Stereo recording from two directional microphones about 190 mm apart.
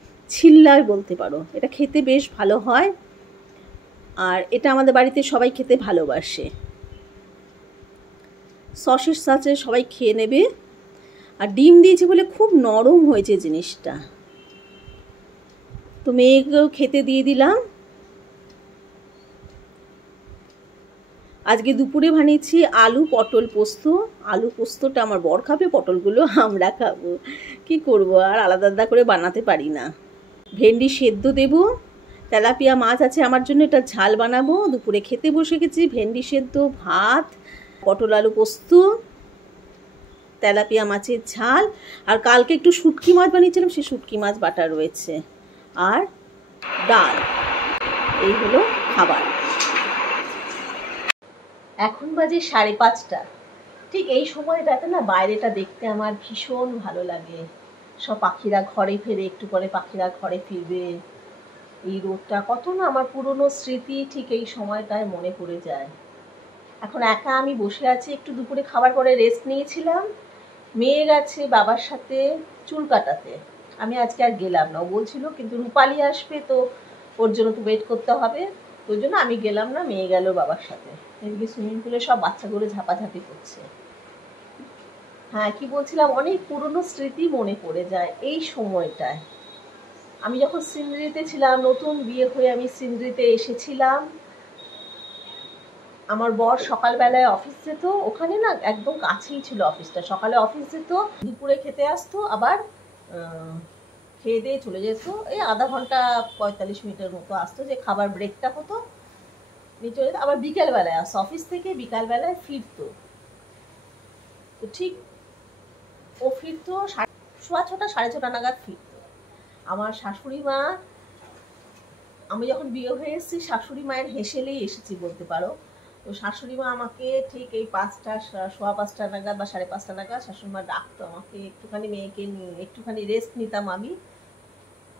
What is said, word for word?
ছিল্লাই বলতে পারো। এটা খেতে বেশ ভালো হয়, আর এটা আমাদের বাড়িতে সবাই খেতে ভালোবাসে। সসের সাথে সবাই খেয়ে নেবে। আর ডিম দিয়েছি বলে খুব নরম হয়েছে জিনিসটা। তো মেয়েকেও খেতে দিয়ে দিলাম। আজকে দুপুরে বানিয়েছি আলু পটল পোস্ত। আলু পোস্তটা আমার বর খাবে, পটলগুলো আমরা খাবো। কি করব, আর আলাদা আলাদা করে বানাতে পারি না। ভেন্ডি সেদ্ধ দেব, তেলাপিয়া মাছ আছে আমার জন্য, এটা ঝাল বানাবো। দুপুরে খেতে বসে গেছি, ভেন্ডি সেদ্ধ, ভাত, পটল আলু পোস্ত, তেলাপিয়া মাছের ঝাল, আর কালকে একটু শুটকি মাছ বানিয়েছিলাম, সেই শুটকি মাছ বাটা রয়েছে, আর ডাল। এই হলো খাবার। এখন বাজে সাড়ে পাঁচটা। ঠিক এই সময়টাতে না বাইরেটা দেখতে আমার ভীষণ ভালো লাগে। সব পাখিরা ঘরে ফেরে, একটু পরে পাখিরা ঘরে ফিরবে। এই রোদটা কত না আমার পুরনো স্মৃতি ঠিক এই সময়টায় মনে পড়ে যায়। এখন একা আমি বসে আছি, একটু দুপুরে খাবার পরে রেস্ট নিয়েছিলাম। মেয়ে গেছে বাবার সাথে চুল কাটাতে, আমি আজকে আর গেলাম না। ও বলছিল কিন্তু রূপালি আসবে, তো ওর জন্য তো ওয়েট করতে হবে, ওই জন্য আমি গেলাম না, মেয়ে গেল বাবার সাথে। এদিকে সুইমিং পুলে সব বাচ্চাগুলো ঝাপাঝাপি করছে। হ্যাঁ, কি বলছিলাম, অনেক পুরনো স্মৃতি মনে পড়ে যায় এই সময়টায়। আমি যখন সিন্দ্রিতে ছিলাম, নতুন বিয়ে হয়ে আমি সিন্দ্রিতে এসেছিলাম। আমার বর সকালবেলায় অফিস যেত, ওখানে না একদম কাছেই ছিল অফিসটা। সকালে অফিস যেত, দুপুরে খেতে আসতো, আবার খেয়ে দিয়ে চলে যেত। এই আধা ঘন্টা পঁয়তাল্লিশ মিনিটের মতো আসতো, যে খাবার ব্রেকটা হতো, নিয়ে চলে যেত। আবার বিকালবেলায় আসতো, অফিস থেকে বিকালবেলায় ফিরতো। তো ঠিক ও ফিরতো সোয়া ছটা সাড়ে ছটা নাগাদ ফিরতো। আমার শাশুড়ি মা, আমি যখন বিয়ে হয়ে এসেছি শাশুড়ি মায়ের হেসেলেই এসেছি বলতে পারো। তো শাশুড়ি মা আমাকে ঠিক এই পাঁচটা সোয়া পাঁচটা নাগাদ বা সাড়ে পাঁচটা নাগাদ শাশুড়ি মা ডাকতো আমাকে, একটুখানি মেয়েকে নিয়ে একটুখানি রেস্ট নিতাম আমি।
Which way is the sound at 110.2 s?
5° right (ahead or behind).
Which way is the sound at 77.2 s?
5° right (ahead or behind).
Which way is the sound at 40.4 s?
Centre (ahead or behind).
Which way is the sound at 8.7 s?
Centre (ahead or behind).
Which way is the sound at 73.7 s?
5° right (ahead or behind).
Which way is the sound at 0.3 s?
5° right (ahead or behind).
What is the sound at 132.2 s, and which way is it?
A woman's voice, 5° right (ahead or behind).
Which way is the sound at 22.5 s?
5° right (ahead or behind).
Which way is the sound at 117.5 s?
5° right (ahead or behind).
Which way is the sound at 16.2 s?
Centre (ahead or behind).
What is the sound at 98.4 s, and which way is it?
A woman's voice, 5° right (ahead or behind).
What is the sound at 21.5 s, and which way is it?
Speech, 5° right (ahead or behind).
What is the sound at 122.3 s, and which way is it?
A woman's voice, 5° right (ahead or behind).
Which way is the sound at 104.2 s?
5° right (ahead or behind).